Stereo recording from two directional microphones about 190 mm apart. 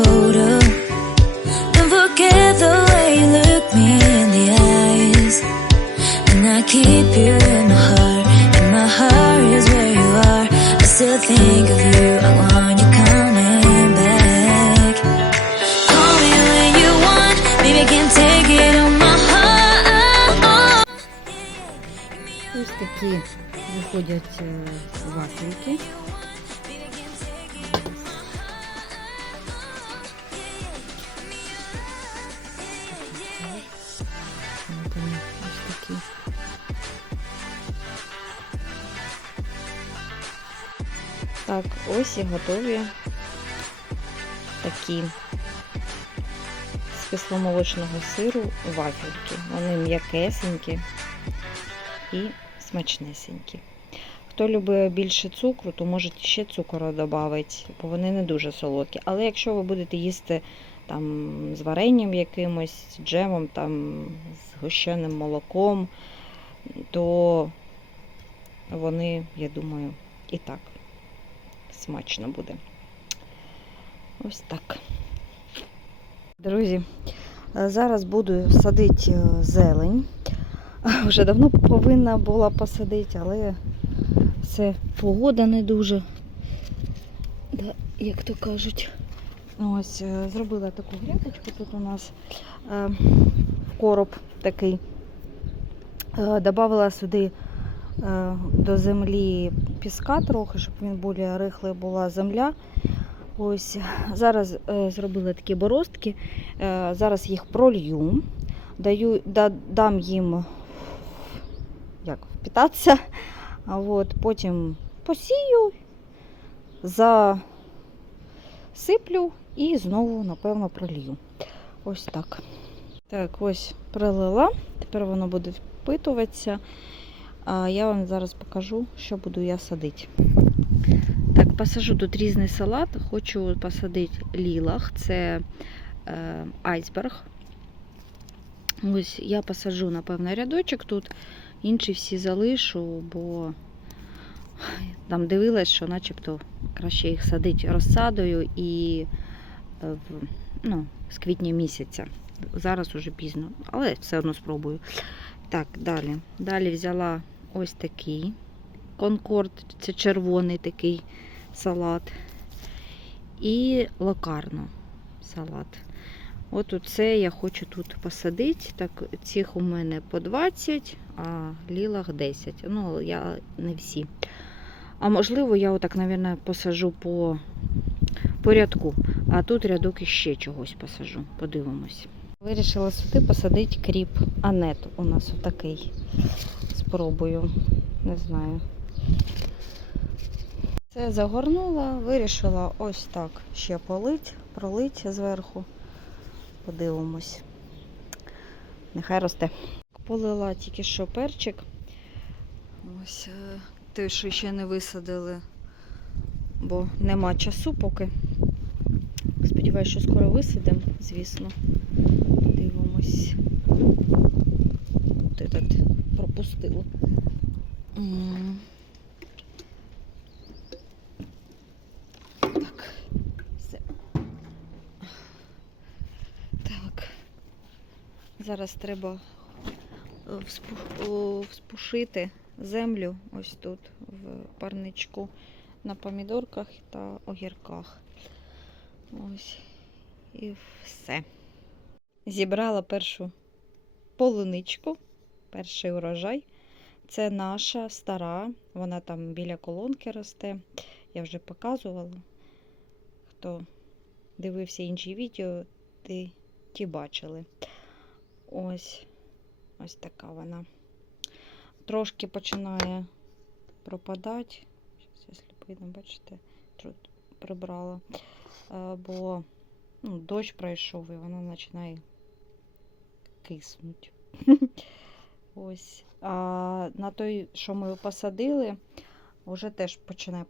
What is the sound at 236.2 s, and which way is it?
Speech, 25° right (ahead or behind).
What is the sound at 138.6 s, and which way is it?
Speech, 5° right (ahead or behind).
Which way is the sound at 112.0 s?
15° right (ahead or behind).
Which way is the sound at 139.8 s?
Centre (ahead or behind).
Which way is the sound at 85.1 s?
40° right (ahead or behind).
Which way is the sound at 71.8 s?
Centre (ahead or behind).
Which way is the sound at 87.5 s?
45° right (ahead or behind).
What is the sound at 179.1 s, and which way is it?
Speech, 10° right (ahead or behind).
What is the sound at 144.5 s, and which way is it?
Speech, 5° right (ahead or behind).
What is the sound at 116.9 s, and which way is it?
Speech, 15° right (ahead or behind).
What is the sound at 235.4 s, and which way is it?
Speech, 10° right (ahead or behind).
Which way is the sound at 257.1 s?
Centre (ahead or behind).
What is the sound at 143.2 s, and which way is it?
Speech, 10° left (ahead or behind).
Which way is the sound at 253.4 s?
Centre (ahead or behind).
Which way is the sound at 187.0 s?
5° right (ahead or behind).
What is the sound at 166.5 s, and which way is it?
Speech, centre (ahead or behind).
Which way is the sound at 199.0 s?
10° right (ahead or behind).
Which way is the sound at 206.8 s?
10° right (ahead or behind).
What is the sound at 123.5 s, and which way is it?
Speech, 15° right (ahead or behind).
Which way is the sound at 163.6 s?
5° right (ahead or behind).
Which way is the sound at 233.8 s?
10° right (ahead or behind).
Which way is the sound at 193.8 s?
10° left (ahead or behind).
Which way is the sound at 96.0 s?
10° right (ahead or behind).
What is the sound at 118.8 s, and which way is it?
Speech, 10° right (ahead or behind).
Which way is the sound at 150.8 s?
5° right (ahead or behind).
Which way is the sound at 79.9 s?
15° right (ahead or behind).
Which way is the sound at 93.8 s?
5° right (ahead or behind).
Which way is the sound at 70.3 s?
Centre (ahead or behind).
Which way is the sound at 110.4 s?
15° right (ahead or behind).